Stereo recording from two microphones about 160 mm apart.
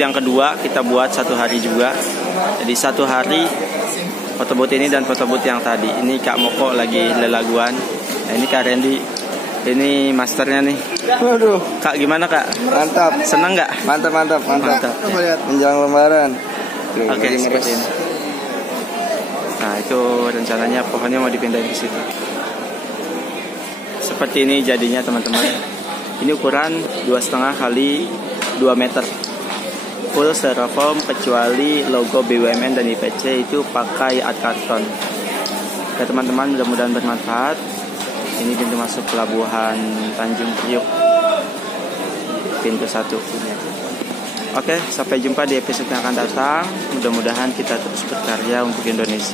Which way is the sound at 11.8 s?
Centre (ahead or behind).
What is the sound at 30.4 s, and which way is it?
Speech, 5° left (ahead or behind).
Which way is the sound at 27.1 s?
5° left (ahead or behind).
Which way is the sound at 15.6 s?
30° left (ahead or behind).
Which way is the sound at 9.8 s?
5° left (ahead or behind).